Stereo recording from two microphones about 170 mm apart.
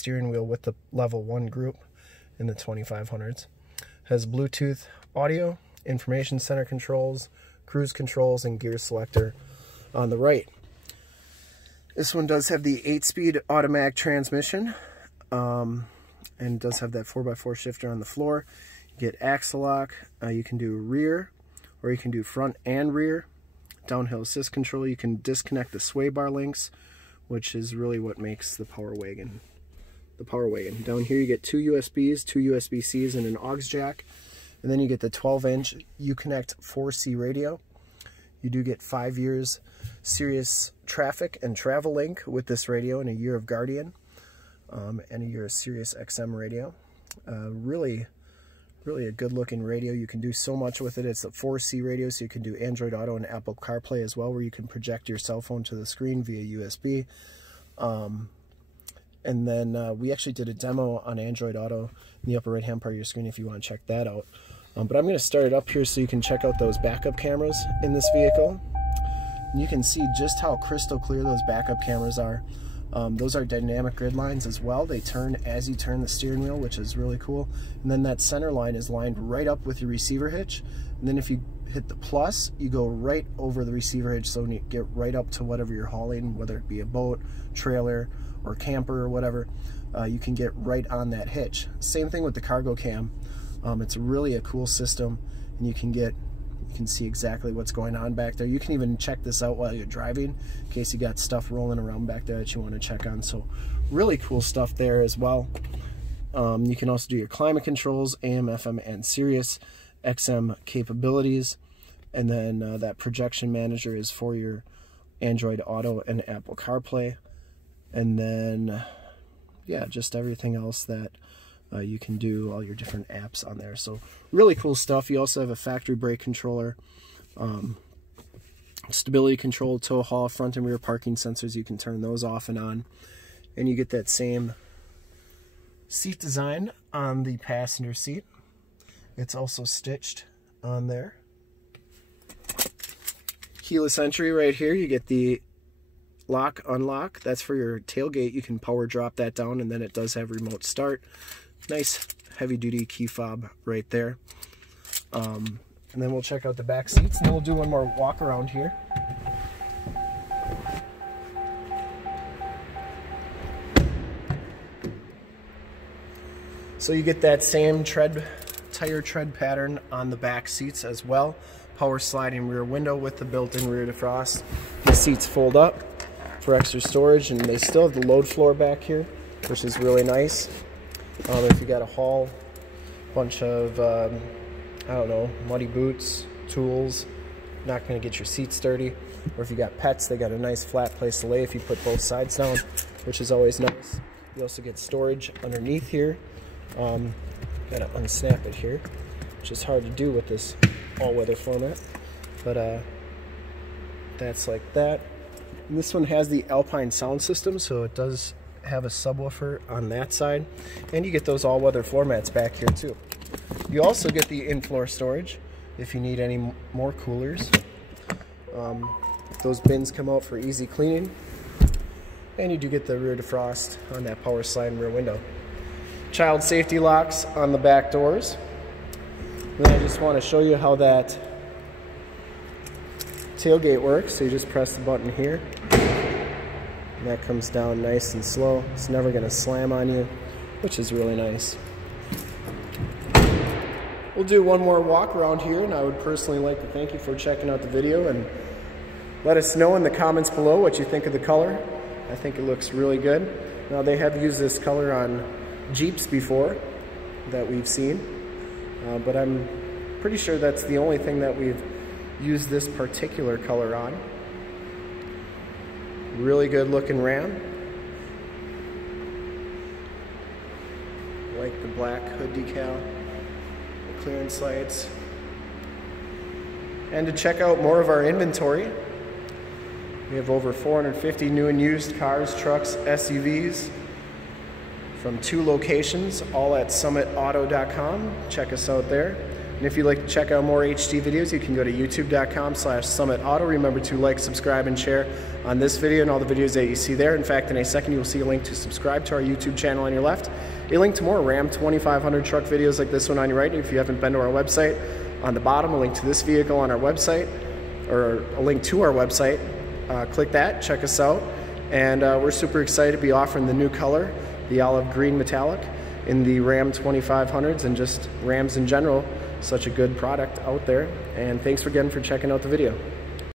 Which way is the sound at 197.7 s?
35° right (ahead or behind).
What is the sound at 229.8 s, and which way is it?
Speech, 35° right (ahead or behind).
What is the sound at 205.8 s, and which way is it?
Speech, 35° right (ahead or behind).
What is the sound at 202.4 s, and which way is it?
Speech, 10° right (ahead or behind).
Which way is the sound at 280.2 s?
5° left (ahead or behind).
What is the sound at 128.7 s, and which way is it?
Speech, 35° right (ahead or behind).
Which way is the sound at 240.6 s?
30° right (ahead or behind).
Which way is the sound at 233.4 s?
20° right (ahead or behind).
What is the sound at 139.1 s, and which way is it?
Speech, 15° left (ahead or behind).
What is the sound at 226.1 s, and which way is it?
A man's voice, centre (ahead or behind).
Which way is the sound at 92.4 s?
25° right (ahead or behind).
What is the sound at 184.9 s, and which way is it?
Speech, 5° right (ahead or behind).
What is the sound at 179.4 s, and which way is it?
Speech, 20° right (ahead or behind).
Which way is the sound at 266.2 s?
Centre (ahead or behind).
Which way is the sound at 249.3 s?
15° right (ahead or behind).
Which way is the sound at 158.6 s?
50° right (ahead or behind).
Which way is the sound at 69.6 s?
25° right (ahead or behind).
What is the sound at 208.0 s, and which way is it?
Speech, 5° right (ahead or behind).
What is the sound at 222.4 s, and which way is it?
Speech, 35° right (ahead or behind).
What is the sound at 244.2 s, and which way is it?
A man's voice, 30° right (ahead or behind).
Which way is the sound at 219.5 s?
25° right (ahead or behind).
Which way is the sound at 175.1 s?
35° right (ahead or behind).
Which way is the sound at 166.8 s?
15° right (ahead or behind).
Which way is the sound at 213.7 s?
Centre (ahead or behind).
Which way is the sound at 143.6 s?
20° left (ahead or behind).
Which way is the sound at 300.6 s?
5° right (ahead or behind).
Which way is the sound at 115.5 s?
35° right (ahead or behind).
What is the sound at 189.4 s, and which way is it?
Speech, 20° right (ahead or behind).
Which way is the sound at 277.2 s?
5° right (ahead or behind).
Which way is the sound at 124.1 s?
40° right (ahead or behind).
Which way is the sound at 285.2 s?
Centre (ahead or behind).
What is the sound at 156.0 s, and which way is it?
Speech, 15° right (ahead or behind).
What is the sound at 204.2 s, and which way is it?
Speech, 5° right (ahead or behind).